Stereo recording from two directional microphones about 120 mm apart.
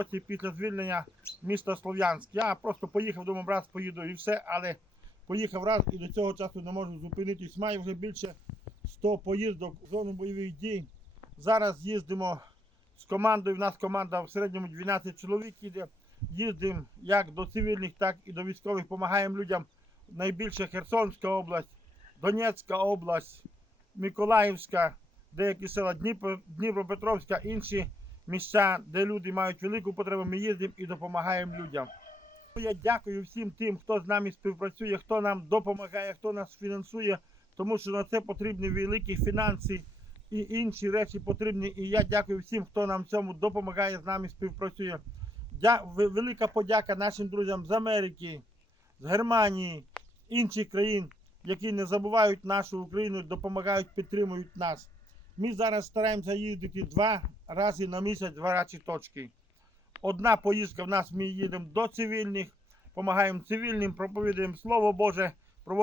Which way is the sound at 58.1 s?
25° right (ahead or behind).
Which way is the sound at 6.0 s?
50° right (ahead or behind).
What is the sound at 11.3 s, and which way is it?
A man's voice, 20° right (ahead or behind).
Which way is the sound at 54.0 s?
50° right (ahead or behind).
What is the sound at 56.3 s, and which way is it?
Speech, 60° right (ahead or behind).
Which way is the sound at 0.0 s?
15° right (ahead or behind).